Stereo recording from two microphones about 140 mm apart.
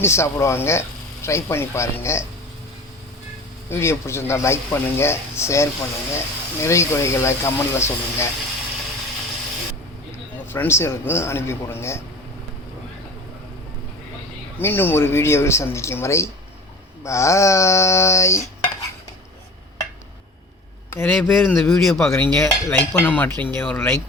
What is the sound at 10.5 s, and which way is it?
A man's voice, 20° left (ahead or behind).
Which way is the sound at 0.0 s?
20° left (ahead or behind).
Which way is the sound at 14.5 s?
15° left (ahead or behind).